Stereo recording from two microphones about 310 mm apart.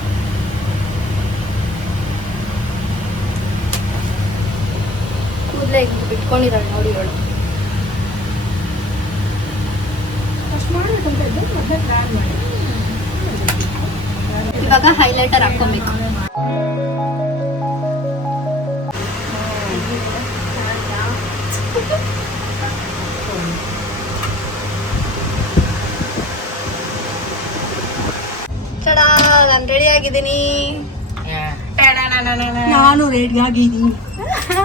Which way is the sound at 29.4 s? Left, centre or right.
Left.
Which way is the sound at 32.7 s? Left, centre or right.
Left.